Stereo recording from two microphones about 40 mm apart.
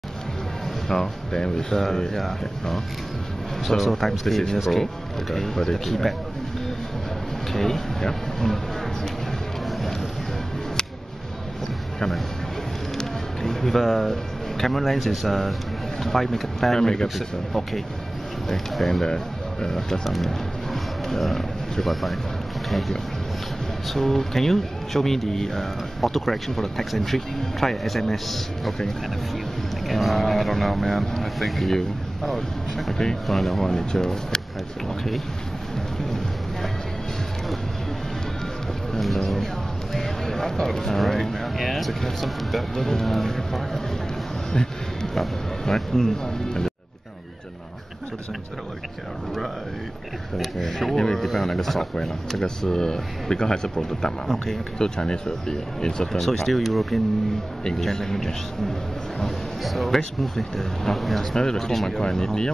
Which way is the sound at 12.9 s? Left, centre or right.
Centre.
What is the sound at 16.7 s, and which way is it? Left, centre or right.
Speech, centre.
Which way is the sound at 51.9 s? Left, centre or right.
Centre.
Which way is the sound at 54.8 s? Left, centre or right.
Centre.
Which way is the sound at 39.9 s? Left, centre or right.
Centre.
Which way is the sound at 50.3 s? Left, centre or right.
Centre.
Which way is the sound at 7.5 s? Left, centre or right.
Centre.